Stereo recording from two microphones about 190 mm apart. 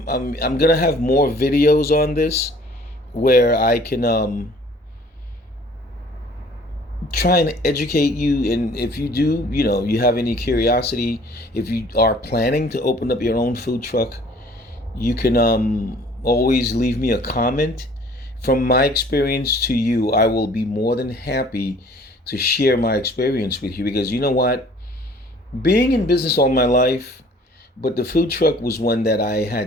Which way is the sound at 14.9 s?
55° left (ahead or behind).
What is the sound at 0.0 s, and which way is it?
A man's voice, 55° left (ahead or behind).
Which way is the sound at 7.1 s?
55° left (ahead or behind).